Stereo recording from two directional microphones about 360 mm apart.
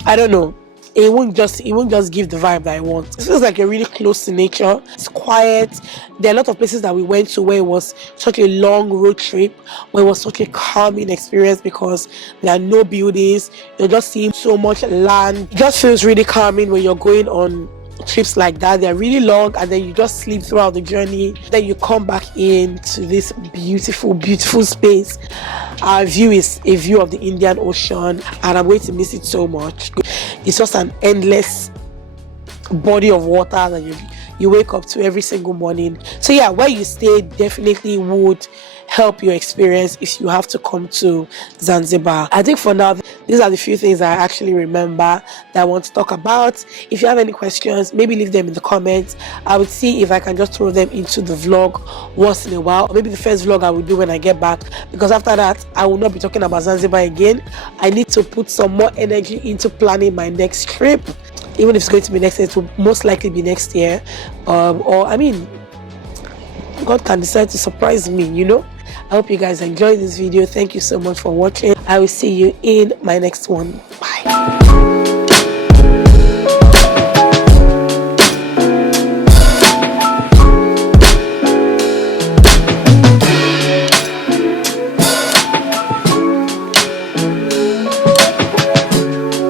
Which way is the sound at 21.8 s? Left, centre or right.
Centre.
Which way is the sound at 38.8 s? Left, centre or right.
Centre.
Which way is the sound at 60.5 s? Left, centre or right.
Centre.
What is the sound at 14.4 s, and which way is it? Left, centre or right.
Speech, centre.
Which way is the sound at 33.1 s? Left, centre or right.
Centre.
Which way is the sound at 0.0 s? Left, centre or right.
Centre.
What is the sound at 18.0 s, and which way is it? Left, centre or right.
Speech, centre.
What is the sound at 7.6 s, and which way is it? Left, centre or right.
Speech, centre.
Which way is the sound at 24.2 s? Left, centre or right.
Centre.